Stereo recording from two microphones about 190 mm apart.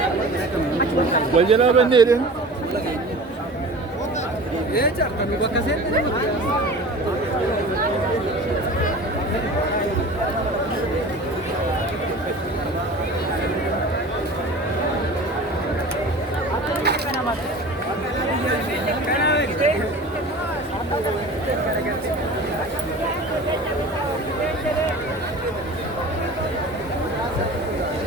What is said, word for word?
Gel ben değilim.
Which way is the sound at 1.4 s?
30° right (ahead or behind).